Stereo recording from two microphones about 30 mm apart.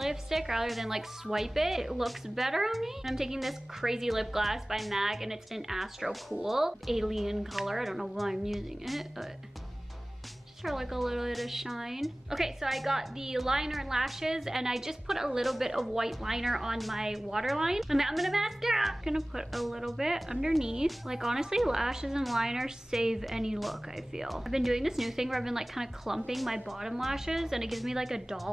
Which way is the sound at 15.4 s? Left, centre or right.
Centre.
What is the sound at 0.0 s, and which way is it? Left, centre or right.
A woman's voice, centre.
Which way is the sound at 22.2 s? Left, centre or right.
Centre.